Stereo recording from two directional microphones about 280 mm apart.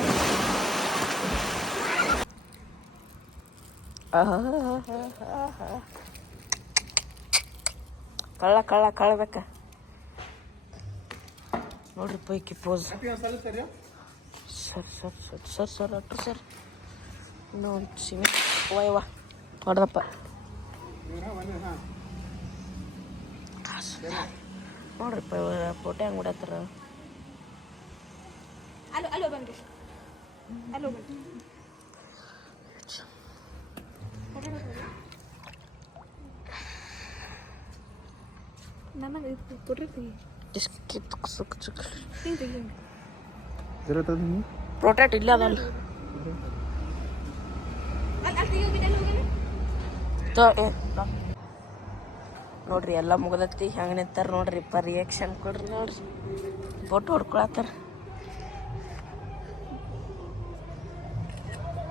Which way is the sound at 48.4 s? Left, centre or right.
Right.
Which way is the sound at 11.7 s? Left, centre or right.
Centre.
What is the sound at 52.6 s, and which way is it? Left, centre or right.
Speech, centre.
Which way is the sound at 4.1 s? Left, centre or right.
Centre.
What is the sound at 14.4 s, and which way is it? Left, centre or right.
Speech, centre.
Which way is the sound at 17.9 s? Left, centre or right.
Centre.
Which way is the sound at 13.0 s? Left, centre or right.
Right.